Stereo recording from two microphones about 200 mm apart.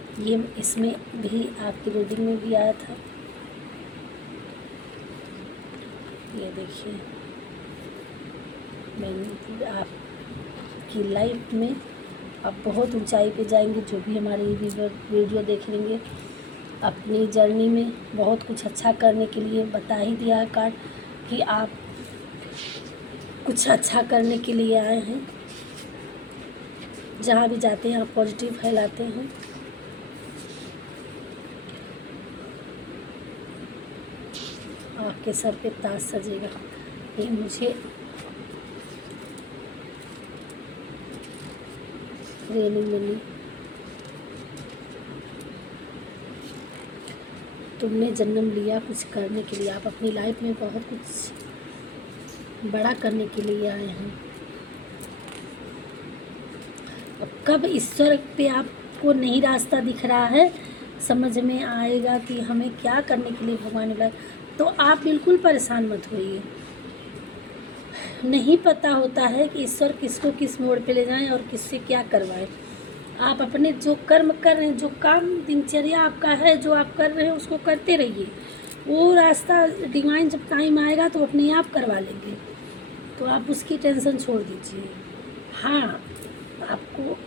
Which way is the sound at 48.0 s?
50° right (ahead or behind).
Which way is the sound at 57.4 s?
55° right (ahead or behind).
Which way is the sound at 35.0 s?
55° right (ahead or behind).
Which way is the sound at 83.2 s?
55° right (ahead or behind).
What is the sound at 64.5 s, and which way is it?
A woman's voice, 55° right (ahead or behind).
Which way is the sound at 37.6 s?
55° right (ahead or behind).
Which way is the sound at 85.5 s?
55° right (ahead or behind).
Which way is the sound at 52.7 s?
55° right (ahead or behind).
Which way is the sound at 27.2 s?
55° right (ahead or behind).